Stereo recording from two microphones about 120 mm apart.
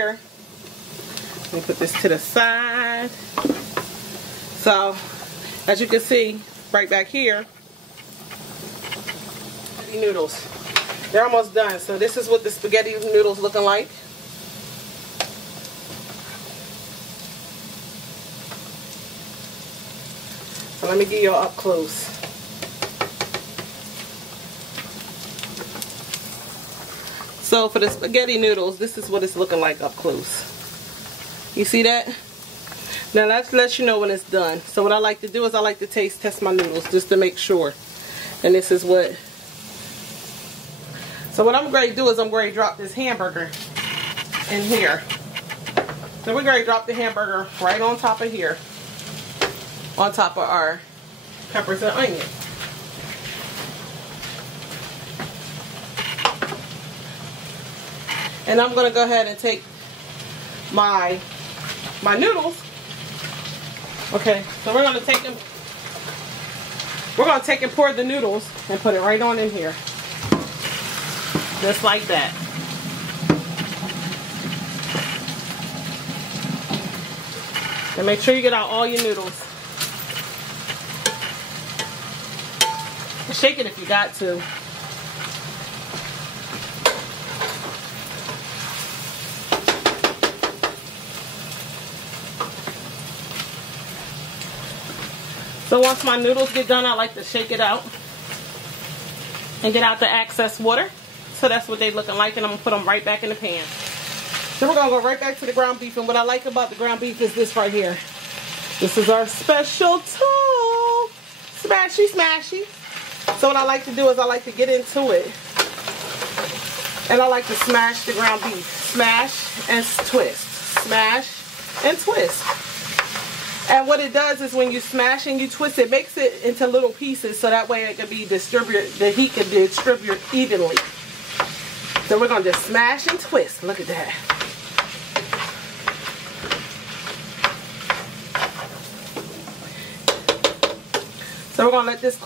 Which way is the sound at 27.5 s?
50° right (ahead or behind).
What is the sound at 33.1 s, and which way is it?
Speech, 50° right (ahead or behind).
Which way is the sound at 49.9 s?
25° right (ahead or behind).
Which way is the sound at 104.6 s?
45° right (ahead or behind).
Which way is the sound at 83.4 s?
15° left (ahead or behind).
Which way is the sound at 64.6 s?
40° right (ahead or behind).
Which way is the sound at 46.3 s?
15° right (ahead or behind).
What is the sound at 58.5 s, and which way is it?
A man's voice, 30° right (ahead or behind).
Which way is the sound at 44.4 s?
10° right (ahead or behind).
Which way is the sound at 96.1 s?
15° left (ahead or behind).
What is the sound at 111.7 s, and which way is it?
Speech, 35° right (ahead or behind).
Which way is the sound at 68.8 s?
30° left (ahead or behind).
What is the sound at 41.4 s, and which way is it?
Speech, 30° right (ahead or behind).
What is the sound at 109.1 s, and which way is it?
Speech, 45° right (ahead or behind).